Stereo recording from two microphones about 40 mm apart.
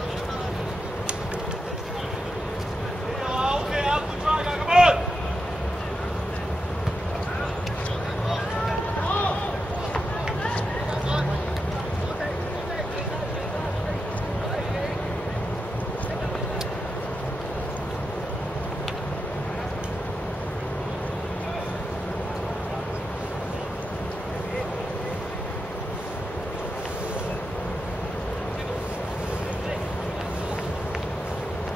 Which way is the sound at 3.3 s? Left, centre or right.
Right.